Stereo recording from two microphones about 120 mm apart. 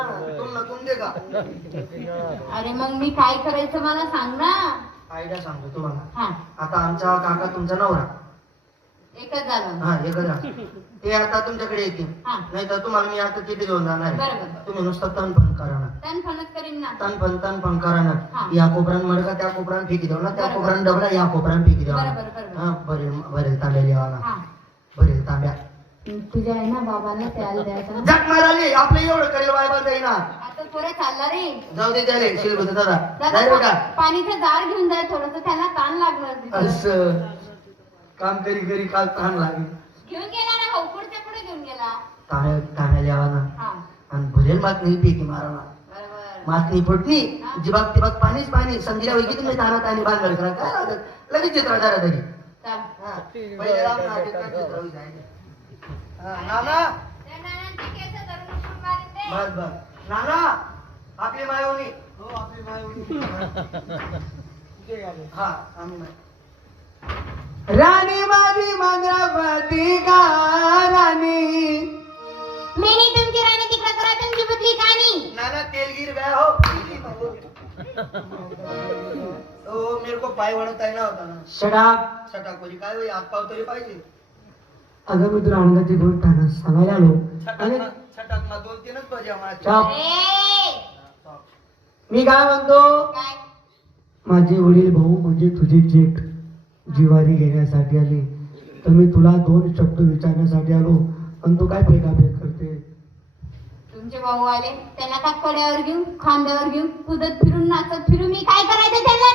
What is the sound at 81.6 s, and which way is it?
Speech, 25° right (ahead or behind).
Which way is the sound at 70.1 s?
35° left (ahead or behind).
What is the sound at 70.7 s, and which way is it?
Child singing, 35° left (ahead or behind).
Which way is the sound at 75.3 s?
Centre (ahead or behind).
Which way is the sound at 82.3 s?
Centre (ahead or behind).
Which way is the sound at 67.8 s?
35° left (ahead or behind).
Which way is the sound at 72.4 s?
20° right (ahead or behind).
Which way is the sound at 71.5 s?
35° left (ahead or behind).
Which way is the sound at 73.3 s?
35° left (ahead or behind).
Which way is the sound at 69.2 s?
35° left (ahead or behind).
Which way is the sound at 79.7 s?
Centre (ahead or behind).